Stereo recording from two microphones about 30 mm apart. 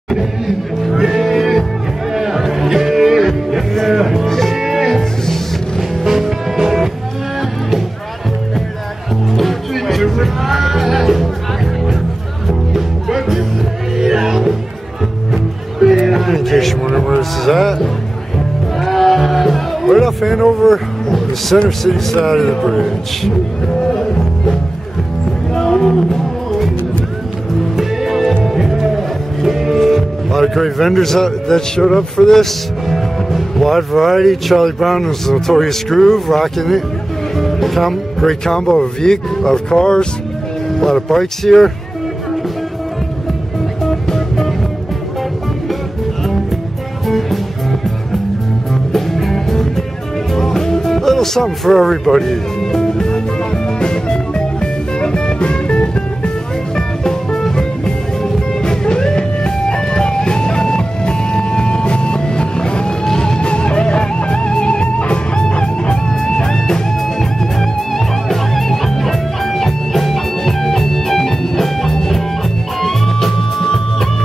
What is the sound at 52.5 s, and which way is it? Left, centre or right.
Music, centre.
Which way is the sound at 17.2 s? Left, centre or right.
Centre.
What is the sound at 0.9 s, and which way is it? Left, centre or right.
Music, centre.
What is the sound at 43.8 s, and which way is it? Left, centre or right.
Music, centre.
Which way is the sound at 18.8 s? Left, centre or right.
Centre.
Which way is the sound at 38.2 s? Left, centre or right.
Centre.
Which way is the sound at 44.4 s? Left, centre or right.
Centre.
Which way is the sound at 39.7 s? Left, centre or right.
Left.